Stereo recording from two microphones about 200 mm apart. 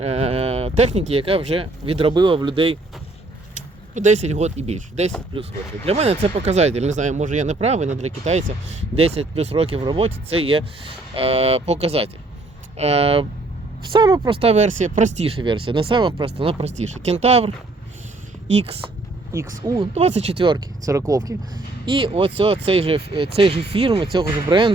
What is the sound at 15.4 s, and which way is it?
Speech, 25° right (ahead or behind).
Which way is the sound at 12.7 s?
30° right (ahead or behind).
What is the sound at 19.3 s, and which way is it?
Speech, 15° right (ahead or behind).